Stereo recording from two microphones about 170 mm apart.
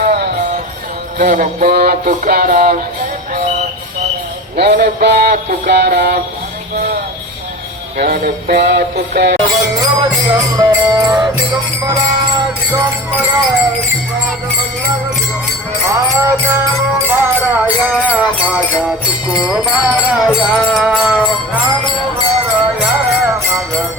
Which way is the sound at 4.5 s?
70° right (ahead or behind).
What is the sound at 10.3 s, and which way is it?
Music, 20° right (ahead or behind).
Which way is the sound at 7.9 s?
60° right (ahead or behind).